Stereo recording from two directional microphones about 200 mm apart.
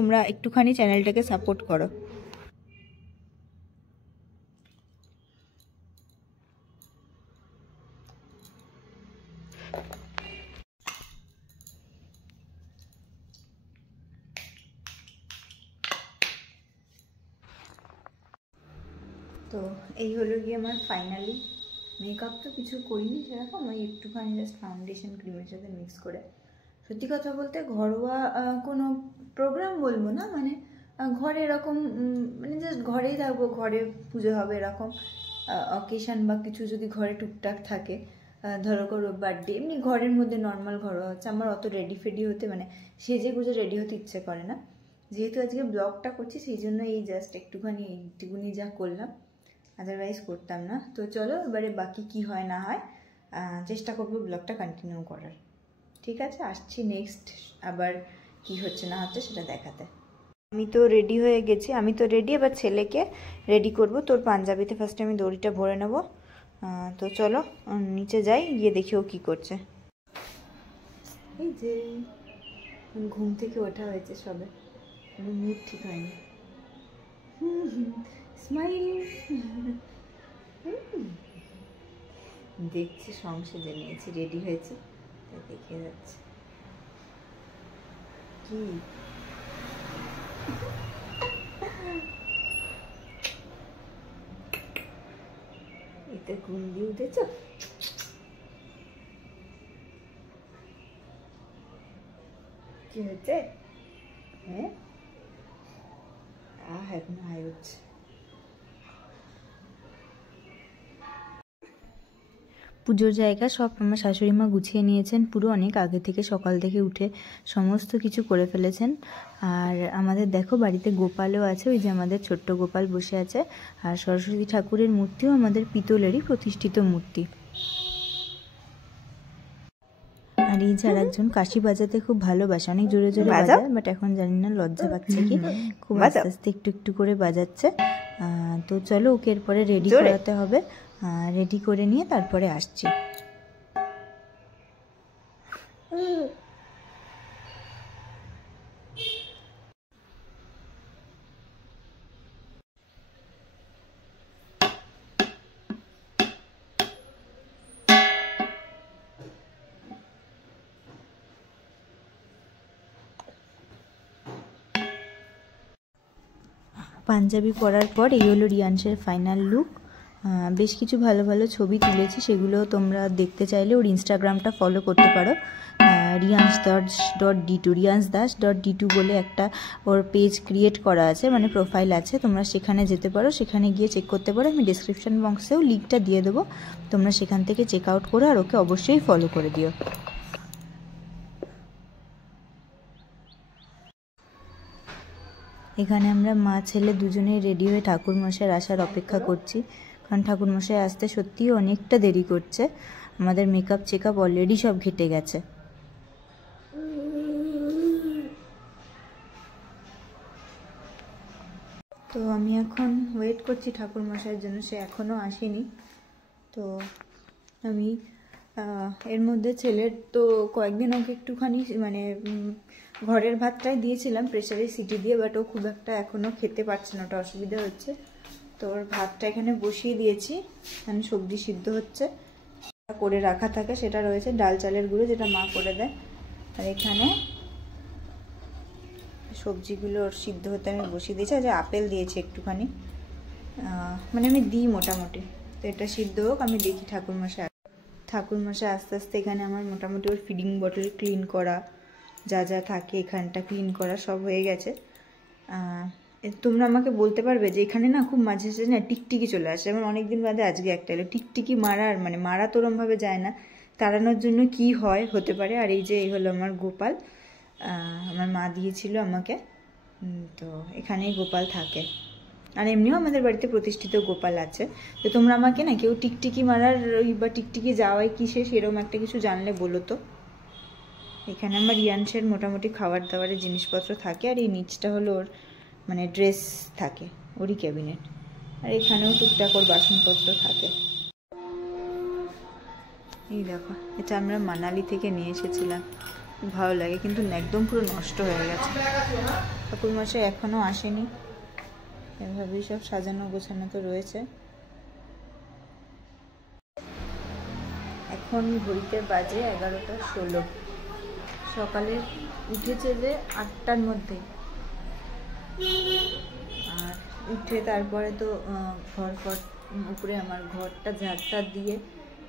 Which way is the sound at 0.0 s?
25° left (ahead or behind).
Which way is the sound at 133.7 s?
20° left (ahead or behind).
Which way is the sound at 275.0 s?
15° right (ahead or behind).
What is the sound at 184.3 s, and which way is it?
Speech, 15° left (ahead or behind).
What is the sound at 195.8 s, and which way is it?
Speech, 25° left (ahead or behind).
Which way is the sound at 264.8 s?
10° right (ahead or behind).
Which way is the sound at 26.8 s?
15° right (ahead or behind).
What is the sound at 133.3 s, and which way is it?
A woman's voice, centre (ahead or behind).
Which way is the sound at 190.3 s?
50° left (ahead or behind).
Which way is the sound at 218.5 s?
15° right (ahead or behind).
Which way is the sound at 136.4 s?
25° left (ahead or behind).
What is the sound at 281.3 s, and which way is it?
A woman's voice, 10° right (ahead or behind).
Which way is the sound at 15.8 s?
5° left (ahead or behind).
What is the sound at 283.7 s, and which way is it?
A woman's voice, 15° right (ahead or behind).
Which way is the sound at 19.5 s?
15° right (ahead or behind).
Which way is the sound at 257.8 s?
15° right (ahead or behind).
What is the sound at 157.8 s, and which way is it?
Music, 10° right (ahead or behind).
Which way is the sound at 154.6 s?
15° right (ahead or behind).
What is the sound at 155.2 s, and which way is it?
Music, 15° right (ahead or behind).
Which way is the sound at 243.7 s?
10° right (ahead or behind).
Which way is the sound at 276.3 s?
20° right (ahead or behind).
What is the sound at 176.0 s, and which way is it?
Music, 25° left (ahead or behind).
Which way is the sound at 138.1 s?
25° left (ahead or behind).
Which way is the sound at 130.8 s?
25° left (ahead or behind).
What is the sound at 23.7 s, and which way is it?
A woman's voice, 15° right (ahead or behind).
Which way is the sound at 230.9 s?
15° right (ahead or behind).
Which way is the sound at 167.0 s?
30° left (ahead or behind).